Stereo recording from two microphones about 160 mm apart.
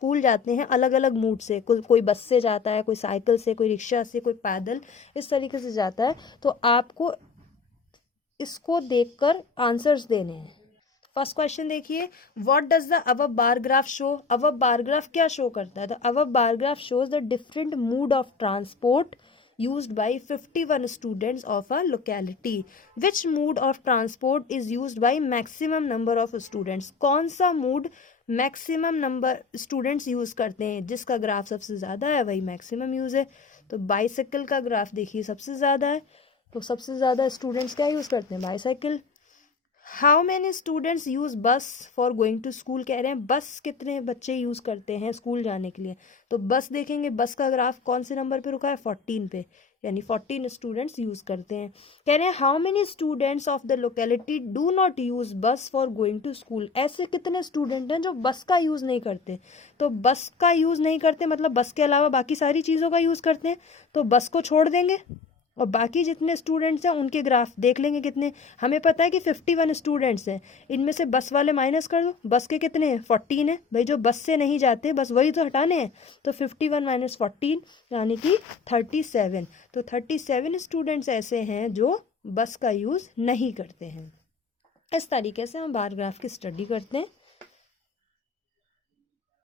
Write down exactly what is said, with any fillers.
School जाते हैं अलग अलग मूड से, को, कोई बस से जाता है, कोई साइकिल से, कोई रिक्शा से, कोई पैदल, इस तरीके से जाता है। तो आपको इसको देखकर आंसर्स देने हैं। फर्स्ट क्वेश्चन देखिए, what does the above bar graph show. Above bar graph क्या शो करता है? The above bar graph shows the different mood off transport used by fifty-one students of a locality. Which mode of transport is used by maximum number of students? कौन सा mood maximum number students use करते हैं? जिसका graph सबसे ज़्यादा है वही maximum use है। तो बाईसाइकिल का ग्राफ देखिए सबसे ज़्यादा है, तो सबसे ज़्यादा स्टूडेंट्स क्या यूज़ करते हैं? Bicycle. How many students use बस फॉर गोइंग टू स्कूल। कह रहे हैं बस कितने बच्चे यूज़ करते हैं स्कूल जाने के लिए। तो बस देखेंगे, बस का ग्राफ कौन से नंबर पे रुका है? फोर्टीन पे, यानी फोर्टीन स्टूडेंट्स यूज़ करते हैं। कह रहे हैं how many students of the locality do not use बस फॉर गोइंग टू स्कूल। ऐसे कितने स्टूडेंट हैं जो बस का यूज़ नहीं करते। तो बस का यूज़ नहीं करते मतलब बस के अलावा बाकी सारी चीज़ों का यूज़ करते हैं। तो बस को छोड़ देंगे और बाकी जितने स्टूडेंट्स हैं उनके ग्राफ देख लेंगे कितने। हमें पता है कि इक्यावन स्टूडेंट्स हैं, इनमें से बस वाले माइनस कर दो। बस के कितने हैं? फोर्टीन है भाई, जो बस से नहीं जाते बस वही तो हटाने हैं। तो इक्यावन माइनस फोर्टीन यानी कि सैंतीस। तो सैंतीस स्टूडेंट्स ऐसे हैं जो बस का यूज़ नहीं करते हैं। इस तरीके से हम बार ग्राफ की स्टडी करते हैं।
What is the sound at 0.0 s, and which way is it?
A woman's voice, 50° left (ahead or behind).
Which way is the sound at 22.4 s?
65° left (ahead or behind).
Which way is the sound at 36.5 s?
30° left (ahead or behind).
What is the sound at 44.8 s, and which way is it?
Speech, 45° left (ahead or behind).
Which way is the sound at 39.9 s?
60° left (ahead or behind).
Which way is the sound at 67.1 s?
45° left (ahead or behind).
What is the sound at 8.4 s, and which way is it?
A woman's voice, 25° left (ahead or behind).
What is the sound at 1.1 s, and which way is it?
Speech, 40° left (ahead or behind).